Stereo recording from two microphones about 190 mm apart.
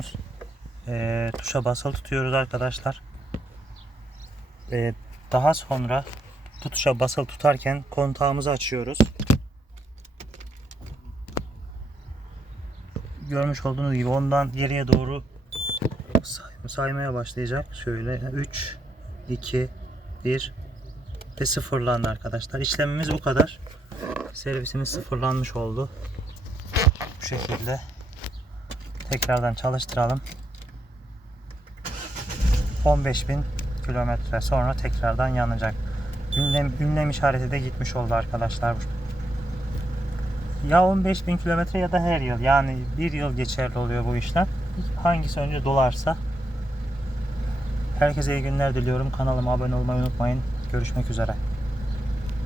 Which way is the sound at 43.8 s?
15° left (ahead or behind).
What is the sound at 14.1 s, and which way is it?
Speech, 15° right (ahead or behind).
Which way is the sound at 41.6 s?
Centre (ahead or behind).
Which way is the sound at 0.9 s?
5° right (ahead or behind).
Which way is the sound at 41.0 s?
10° left (ahead or behind).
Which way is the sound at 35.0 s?
Centre (ahead or behind).